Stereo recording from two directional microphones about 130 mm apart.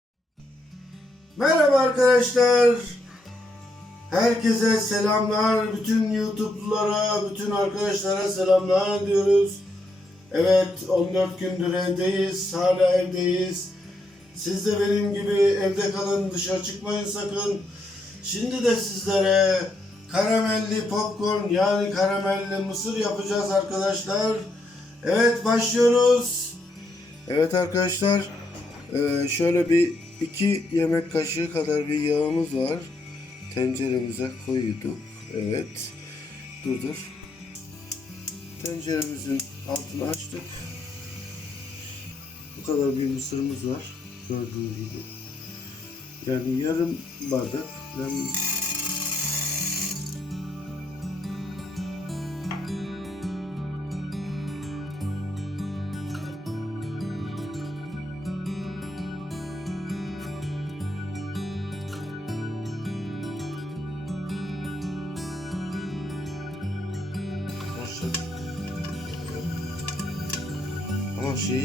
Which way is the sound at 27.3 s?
30° left (ahead or behind).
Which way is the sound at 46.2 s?
30° left (ahead or behind).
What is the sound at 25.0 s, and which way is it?
Music, 5° right (ahead or behind).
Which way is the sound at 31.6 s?
40° left (ahead or behind).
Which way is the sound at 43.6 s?
45° left (ahead or behind).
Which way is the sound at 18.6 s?
Centre (ahead or behind).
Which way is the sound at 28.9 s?
20° left (ahead or behind).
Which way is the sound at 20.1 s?
5° right (ahead or behind).